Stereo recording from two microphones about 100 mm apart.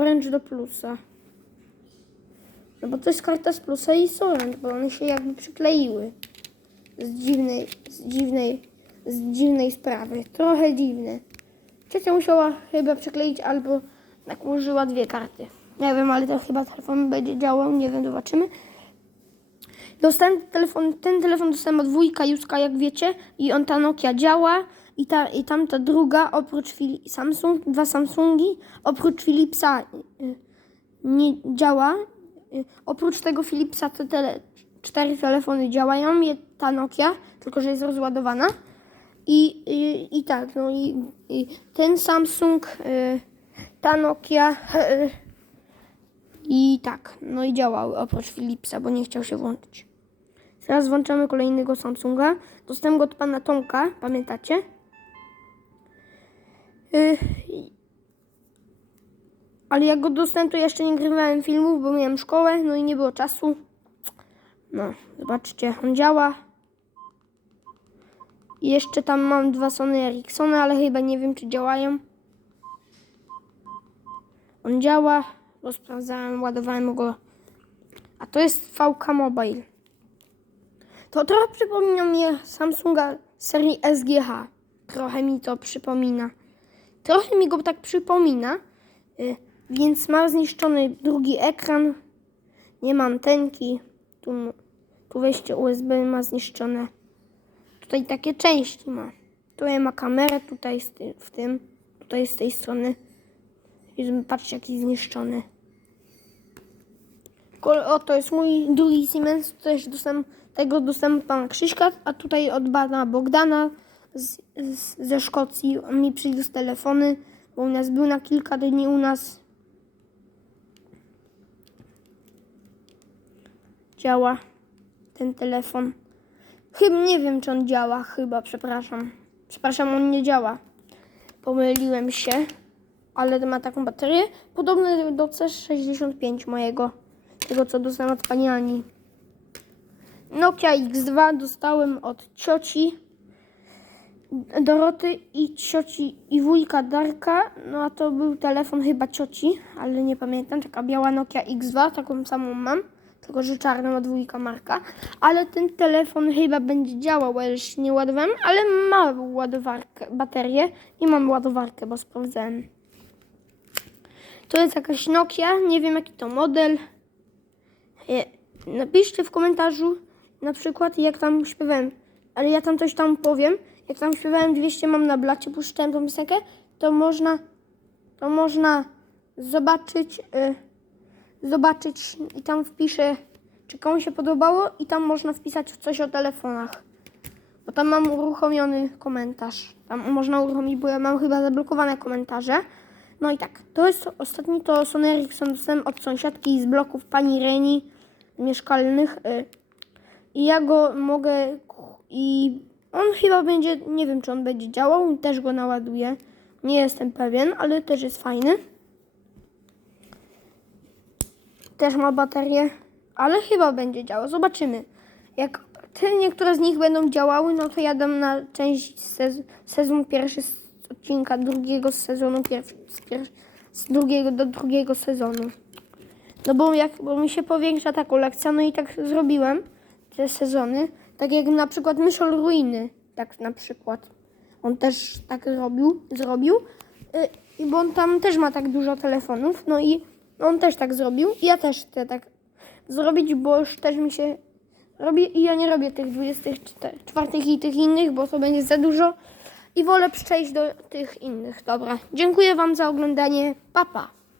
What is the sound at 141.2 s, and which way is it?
Speech, 15° left (ahead or behind).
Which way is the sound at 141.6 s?
45° left (ahead or behind).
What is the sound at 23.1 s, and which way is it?
A woman's voice, 15° left (ahead or behind).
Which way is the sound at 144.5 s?
20° left (ahead or behind).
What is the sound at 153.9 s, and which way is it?
A woman's voice, 25° left (ahead or behind).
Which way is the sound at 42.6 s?
Centre (ahead or behind).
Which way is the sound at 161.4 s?
25° left (ahead or behind).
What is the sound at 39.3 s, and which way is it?
A woman's voice, 35° left (ahead or behind).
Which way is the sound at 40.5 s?
20° left (ahead or behind).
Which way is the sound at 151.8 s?
55° left (ahead or behind).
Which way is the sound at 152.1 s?
40° left (ahead or behind).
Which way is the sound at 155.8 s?
20° left (ahead or behind).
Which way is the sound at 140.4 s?
20° left (ahead or behind).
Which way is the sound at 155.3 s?
35° left (ahead or behind).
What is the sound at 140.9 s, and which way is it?
A woman's voice, centre (ahead or behind).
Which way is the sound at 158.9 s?
15° left (ahead or behind).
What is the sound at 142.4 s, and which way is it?
A woman's voice, 20° left (ahead or behind).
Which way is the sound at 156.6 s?
10° right (ahead or behind).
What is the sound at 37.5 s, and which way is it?
A woman's voice, 20° left (ahead or behind).